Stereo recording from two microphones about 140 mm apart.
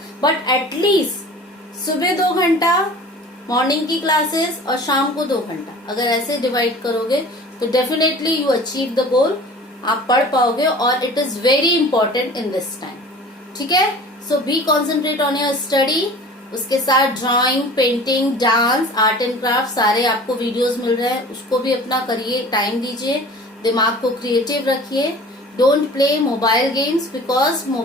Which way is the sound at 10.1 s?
30° left (ahead or behind).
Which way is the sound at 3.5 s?
30° left (ahead or behind).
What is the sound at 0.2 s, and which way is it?
A woman's voice, 30° left (ahead or behind).